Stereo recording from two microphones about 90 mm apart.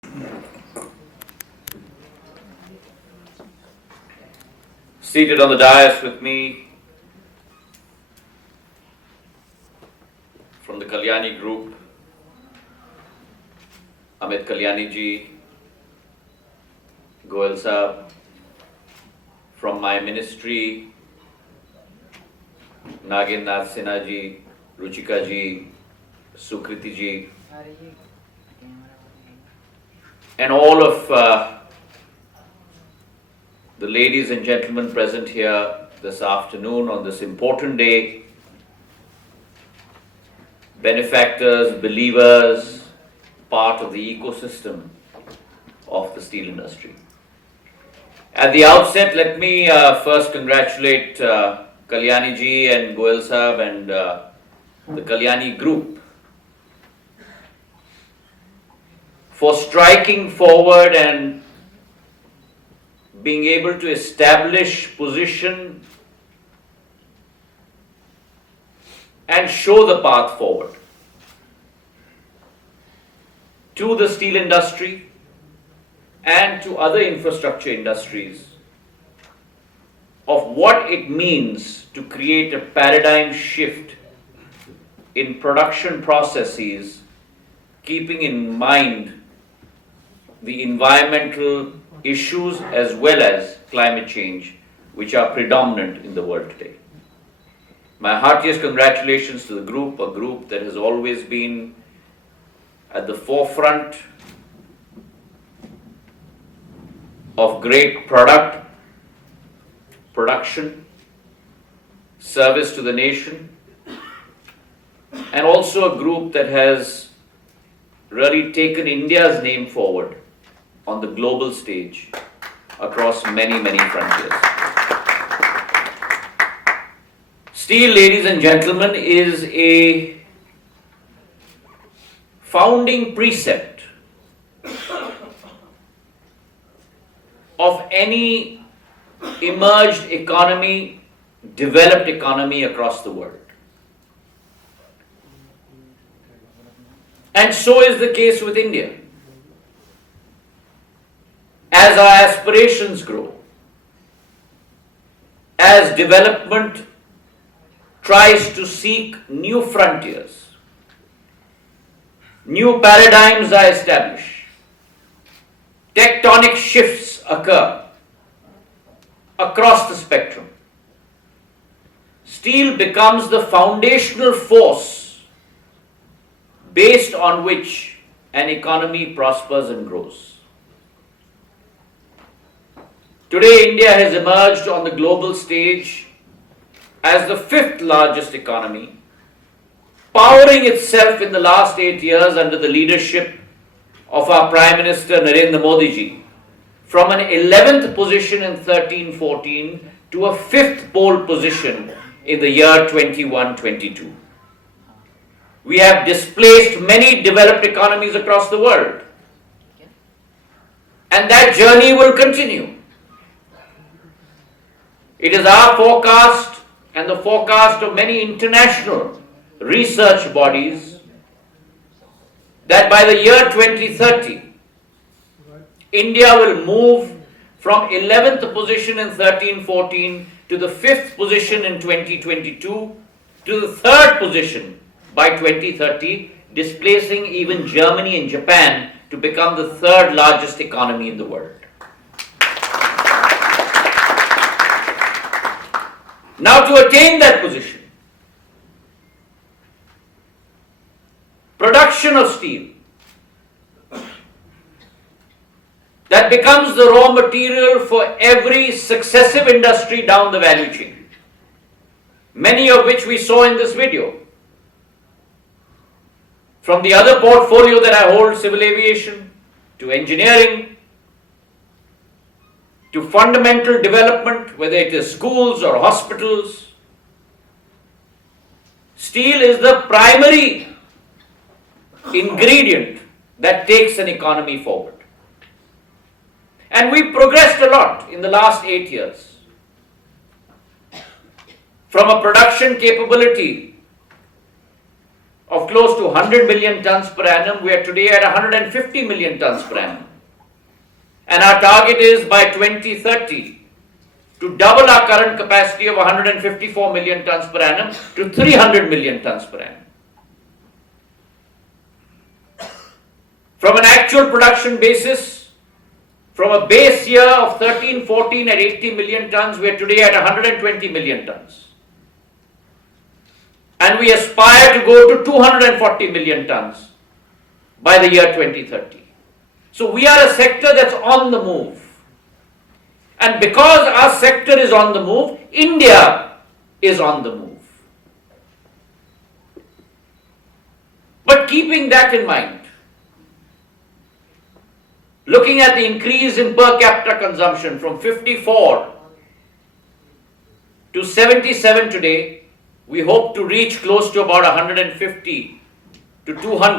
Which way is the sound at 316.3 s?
25° left (ahead or behind).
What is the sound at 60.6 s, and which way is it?
Speech, 40° left (ahead or behind).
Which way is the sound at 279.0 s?
25° left (ahead or behind).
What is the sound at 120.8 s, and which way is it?
Speech, 25° left (ahead or behind).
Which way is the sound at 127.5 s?
25° left (ahead or behind).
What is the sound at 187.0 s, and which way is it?
A man's voice, 25° left (ahead or behind).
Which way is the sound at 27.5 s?
45° right (ahead or behind).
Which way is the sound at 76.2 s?
25° left (ahead or behind).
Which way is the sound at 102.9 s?
25° left (ahead or behind).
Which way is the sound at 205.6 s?
25° left (ahead or behind).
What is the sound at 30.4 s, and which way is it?
Speech, 25° left (ahead or behind).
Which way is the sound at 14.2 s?
25° left (ahead or behind).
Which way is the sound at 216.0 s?
25° left (ahead or behind).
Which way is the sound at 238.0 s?
25° left (ahead or behind).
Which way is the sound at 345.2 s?
25° left (ahead or behind).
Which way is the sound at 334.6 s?
25° left (ahead or behind).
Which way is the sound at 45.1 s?
Centre (ahead or behind).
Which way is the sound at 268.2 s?
25° left (ahead or behind).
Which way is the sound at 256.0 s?
20° left (ahead or behind).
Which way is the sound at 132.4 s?
25° left (ahead or behind).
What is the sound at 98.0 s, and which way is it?
A man's voice, 25° left (ahead or behind).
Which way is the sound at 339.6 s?
20° left (ahead or behind).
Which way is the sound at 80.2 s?
25° left (ahead or behind).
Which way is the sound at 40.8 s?
25° left (ahead or behind).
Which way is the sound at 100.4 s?
20° left (ahead or behind).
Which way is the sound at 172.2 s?
25° left (ahead or behind).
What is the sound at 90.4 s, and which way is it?
A man's voice, 25° left (ahead or behind).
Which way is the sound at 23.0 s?
25° left (ahead or behind).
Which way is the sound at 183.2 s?
30° left (ahead or behind).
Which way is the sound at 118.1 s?
30° left (ahead or behind).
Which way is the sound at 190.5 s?
25° left (ahead or behind).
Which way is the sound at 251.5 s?
25° left (ahead or behind).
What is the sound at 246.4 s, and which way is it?
A man's voice, 25° left (ahead or behind).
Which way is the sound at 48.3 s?
30° left (ahead or behind).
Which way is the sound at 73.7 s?
25° left (ahead or behind).